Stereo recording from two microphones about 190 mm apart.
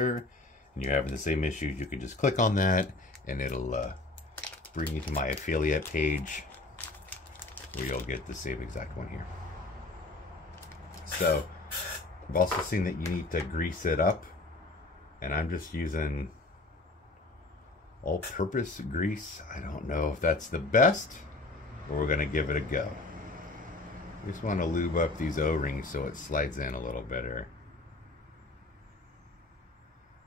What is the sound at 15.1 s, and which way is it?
Speech, 50° left (ahead or behind).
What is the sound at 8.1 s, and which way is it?
Speech, 45° left (ahead or behind).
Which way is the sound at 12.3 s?
50° left (ahead or behind).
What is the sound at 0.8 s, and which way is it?
Speech, 40° left (ahead or behind).